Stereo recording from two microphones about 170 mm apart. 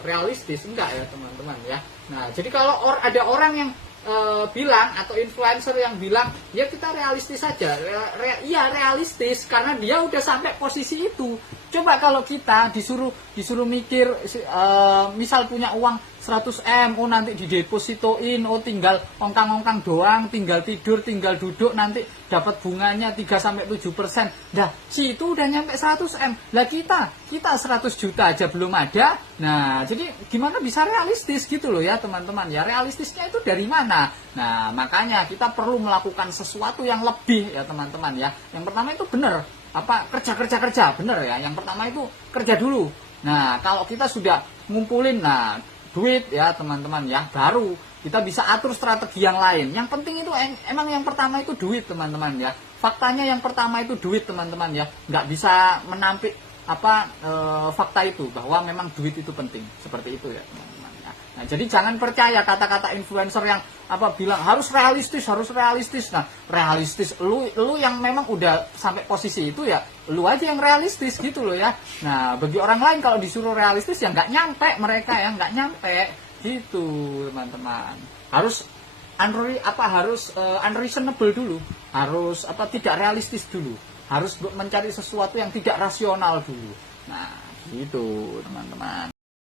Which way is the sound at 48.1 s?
15° left (ahead or behind).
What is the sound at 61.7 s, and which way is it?
Speech, 10° left (ahead or behind).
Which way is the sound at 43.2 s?
15° left (ahead or behind).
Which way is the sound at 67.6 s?
15° left (ahead or behind).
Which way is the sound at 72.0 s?
15° left (ahead or behind).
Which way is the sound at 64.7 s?
15° left (ahead or behind).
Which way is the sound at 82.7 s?
15° left (ahead or behind).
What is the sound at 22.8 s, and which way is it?
A woman's voice, 15° left (ahead or behind).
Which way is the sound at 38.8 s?
15° left (ahead or behind).